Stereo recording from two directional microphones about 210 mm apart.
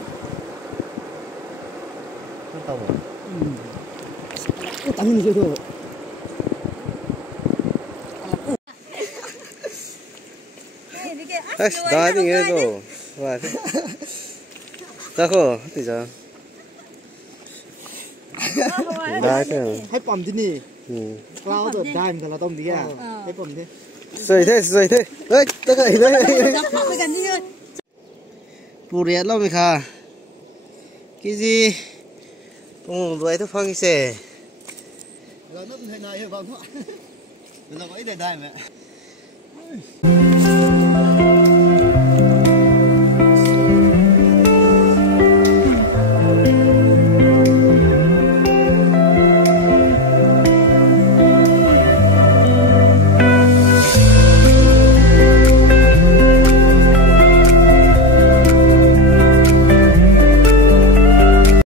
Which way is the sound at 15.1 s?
5° right (ahead or behind).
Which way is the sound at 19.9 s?
40° right (ahead or behind).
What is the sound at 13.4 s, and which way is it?
Speech, 15° right (ahead or behind).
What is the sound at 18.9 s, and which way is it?
Speech, 10° right (ahead or behind).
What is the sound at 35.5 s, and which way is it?
Speech, 40° right (ahead or behind).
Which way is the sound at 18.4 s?
10° left (ahead or behind).